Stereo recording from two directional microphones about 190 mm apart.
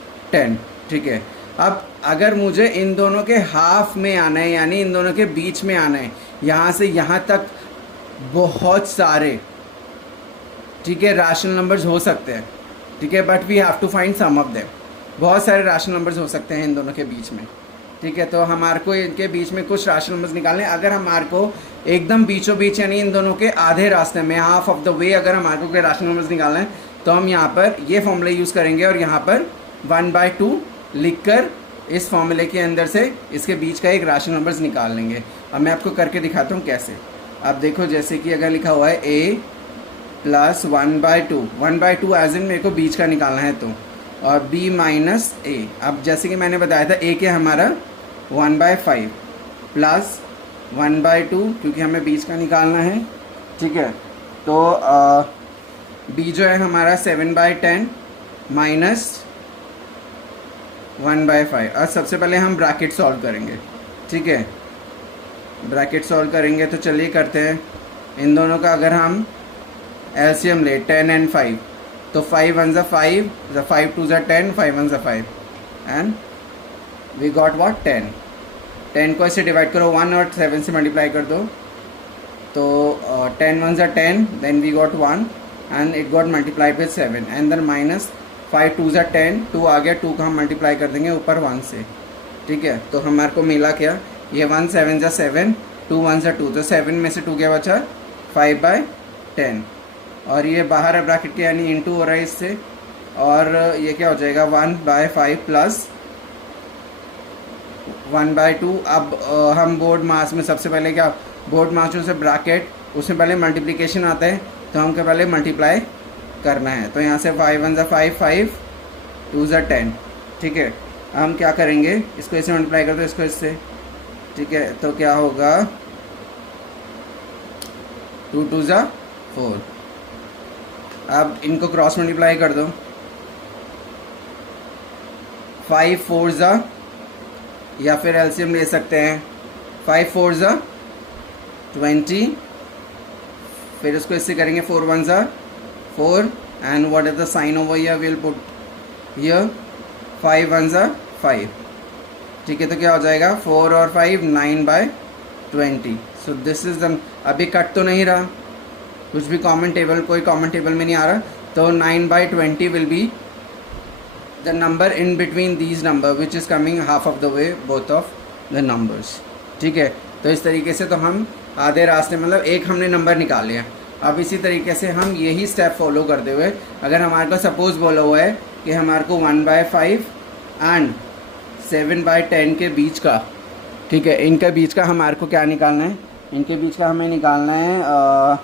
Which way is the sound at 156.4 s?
60° left (ahead or behind).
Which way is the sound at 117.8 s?
55° left (ahead or behind).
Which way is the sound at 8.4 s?
60° left (ahead or behind).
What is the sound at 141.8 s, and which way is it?
Speech, 55° left (ahead or behind).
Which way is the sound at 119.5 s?
55° left (ahead or behind).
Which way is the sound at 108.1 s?
60° left (ahead or behind).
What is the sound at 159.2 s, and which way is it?
Speech, 60° left (ahead or behind).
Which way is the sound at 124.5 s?
55° left (ahead or behind).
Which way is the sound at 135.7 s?
55° left (ahead or behind).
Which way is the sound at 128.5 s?
55° left (ahead or behind).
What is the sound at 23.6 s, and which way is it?
Speech, 60° left (ahead or behind).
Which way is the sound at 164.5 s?
55° left (ahead or behind).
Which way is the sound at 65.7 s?
55° left (ahead or behind).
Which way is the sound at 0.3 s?
55° left (ahead or behind).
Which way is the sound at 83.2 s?
50° left (ahead or behind).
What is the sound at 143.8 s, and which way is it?
Speech, 55° left (ahead or behind).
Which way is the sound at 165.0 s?
55° left (ahead or behind).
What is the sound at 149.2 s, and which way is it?
Speech, 55° left (ahead or behind).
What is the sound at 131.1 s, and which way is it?
Speech, 55° left (ahead or behind).